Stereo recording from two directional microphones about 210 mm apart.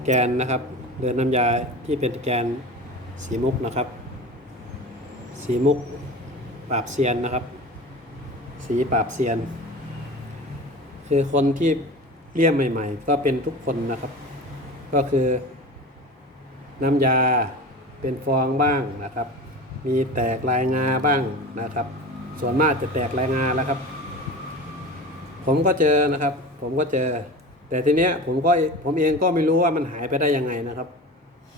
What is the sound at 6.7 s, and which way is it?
Speech, 35° right (ahead or behind).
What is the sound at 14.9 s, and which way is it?
Speech, 35° right (ahead or behind).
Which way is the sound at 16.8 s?
40° right (ahead or behind).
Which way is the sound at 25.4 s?
40° right (ahead or behind).